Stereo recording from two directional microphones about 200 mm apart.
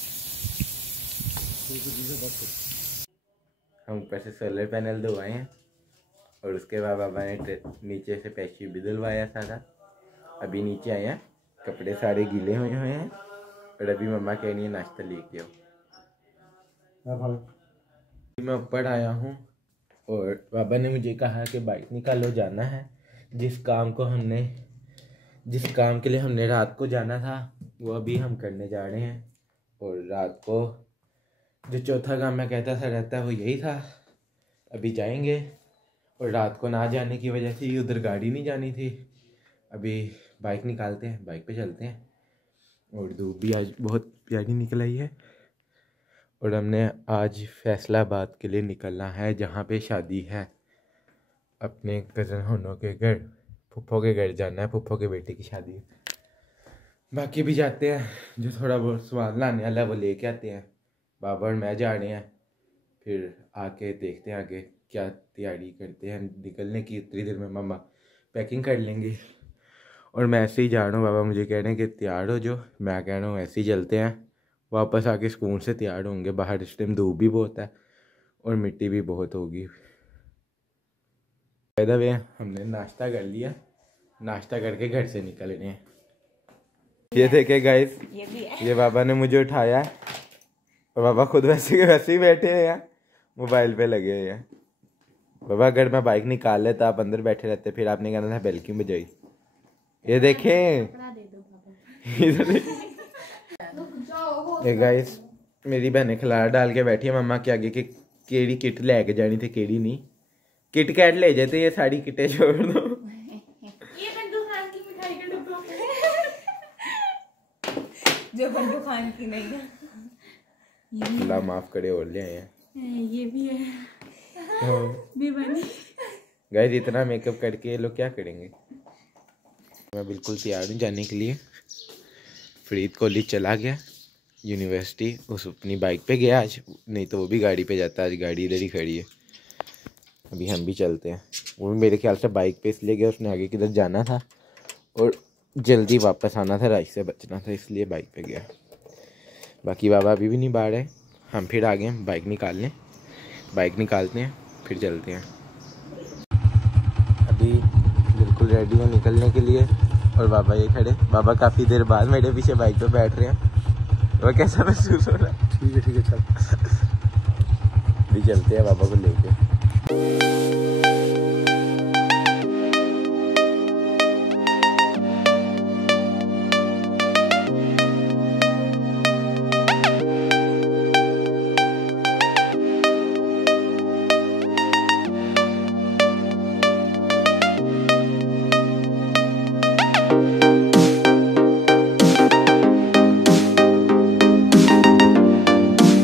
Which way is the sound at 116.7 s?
45° right (ahead or behind).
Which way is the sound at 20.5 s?
45° right (ahead or behind).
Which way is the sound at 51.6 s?
5° left (ahead or behind).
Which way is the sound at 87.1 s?
5° left (ahead or behind).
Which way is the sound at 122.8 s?
55° left (ahead or behind).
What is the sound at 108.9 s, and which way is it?
A man's voice, 5° left (ahead or behind).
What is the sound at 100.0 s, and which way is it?
Speech, 5° left (ahead or behind).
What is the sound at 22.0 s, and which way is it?
Speech, 45° right (ahead or behind).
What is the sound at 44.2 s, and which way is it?
Speech, 15° left (ahead or behind).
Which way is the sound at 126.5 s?
10° left (ahead or behind).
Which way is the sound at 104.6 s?
15° left (ahead or behind).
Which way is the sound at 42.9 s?
35° right (ahead or behind).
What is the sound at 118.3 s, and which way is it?
A woman's voice, 30° left (ahead or behind).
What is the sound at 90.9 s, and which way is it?
Speech, 10° left (ahead or behind).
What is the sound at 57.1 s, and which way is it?
Speech, centre (ahead or behind).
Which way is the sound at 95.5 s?
10° left (ahead or behind).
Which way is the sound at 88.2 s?
25° left (ahead or behind).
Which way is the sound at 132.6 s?
Centre (ahead or behind).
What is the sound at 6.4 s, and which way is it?
Speech, 10° right (ahead or behind).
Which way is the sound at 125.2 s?
60° left (ahead or behind).